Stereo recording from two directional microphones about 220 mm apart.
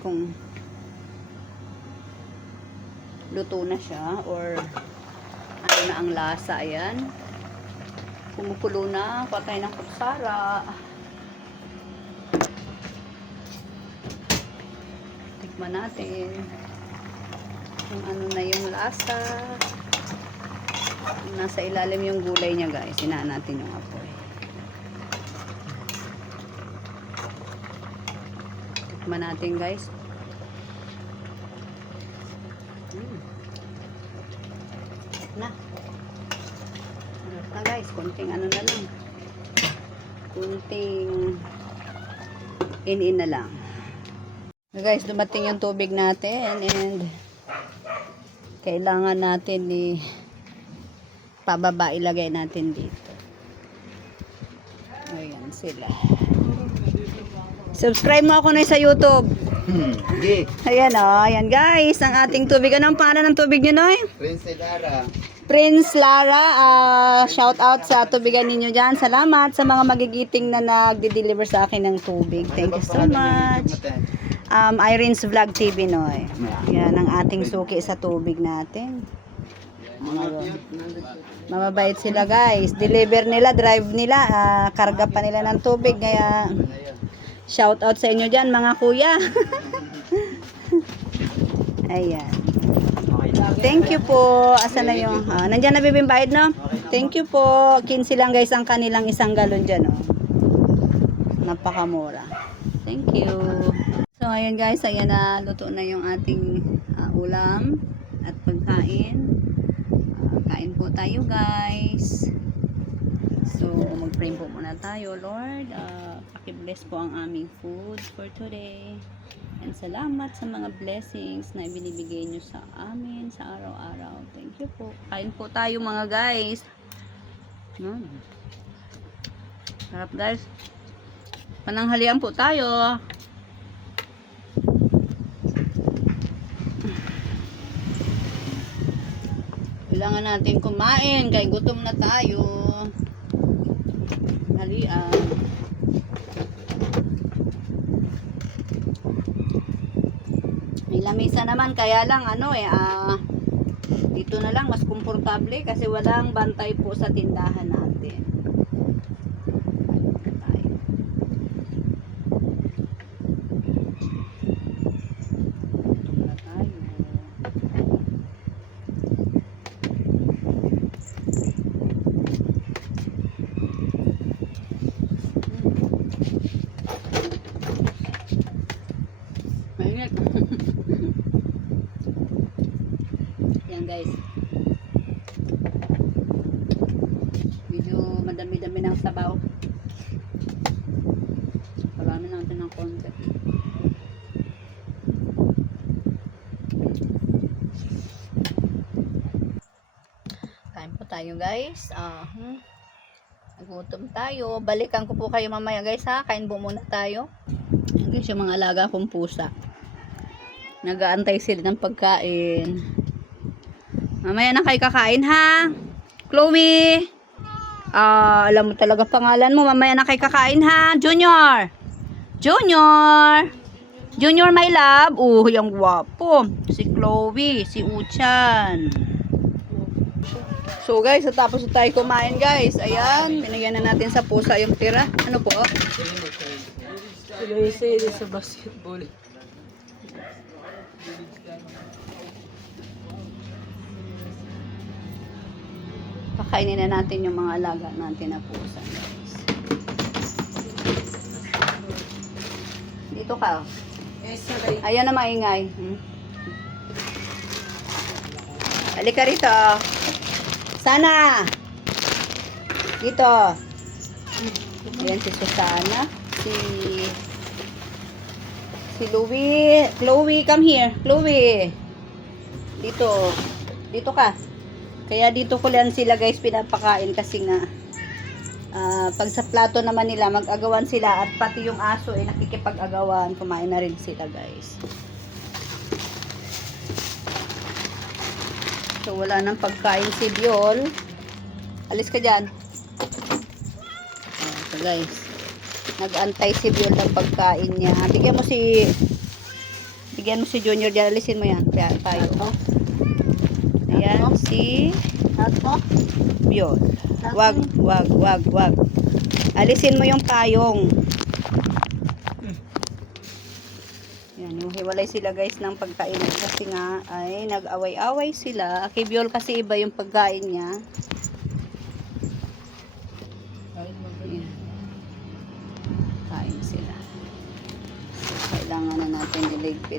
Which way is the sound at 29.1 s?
5° right (ahead or behind).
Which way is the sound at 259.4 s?
5° right (ahead or behind).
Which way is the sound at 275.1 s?
20° right (ahead or behind).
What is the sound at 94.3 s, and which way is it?
Speech, 30° right (ahead or behind).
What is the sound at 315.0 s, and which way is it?
Speech, 15° right (ahead or behind).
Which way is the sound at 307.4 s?
30° right (ahead or behind).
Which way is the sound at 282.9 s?
20° right (ahead or behind).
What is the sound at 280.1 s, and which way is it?
Speech, 40° right (ahead or behind).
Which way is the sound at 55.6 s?
25° right (ahead or behind).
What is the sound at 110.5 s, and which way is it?
Speech, 40° right (ahead or behind).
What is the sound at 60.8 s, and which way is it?
Speech, 30° right (ahead or behind).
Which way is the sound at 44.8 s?
20° right (ahead or behind).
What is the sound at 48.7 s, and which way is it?
Speech, 20° right (ahead or behind).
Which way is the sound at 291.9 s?
20° right (ahead or behind).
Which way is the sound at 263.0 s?
20° right (ahead or behind).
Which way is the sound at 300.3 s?
30° right (ahead or behind).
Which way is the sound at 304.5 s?
35° right (ahead or behind).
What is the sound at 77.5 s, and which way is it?
Speech, 20° right (ahead or behind).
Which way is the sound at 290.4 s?
20° right (ahead or behind).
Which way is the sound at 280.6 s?
15° right (ahead or behind).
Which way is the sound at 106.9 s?
40° right (ahead or behind).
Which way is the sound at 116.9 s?
25° right (ahead or behind).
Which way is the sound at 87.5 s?
20° right (ahead or behind).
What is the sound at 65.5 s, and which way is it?
Speech, 20° right (ahead or behind).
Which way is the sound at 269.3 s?
15° right (ahead or behind).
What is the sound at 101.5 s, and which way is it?
Speech, 20° right (ahead or behind).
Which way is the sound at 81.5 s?
20° right (ahead or behind).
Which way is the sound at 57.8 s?
30° right (ahead or behind).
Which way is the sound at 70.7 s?
20° right (ahead or behind).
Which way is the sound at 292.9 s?
20° left (ahead or behind).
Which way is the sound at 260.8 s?
15° right (ahead or behind).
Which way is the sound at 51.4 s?
20° right (ahead or behind).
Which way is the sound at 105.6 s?
35° right (ahead or behind).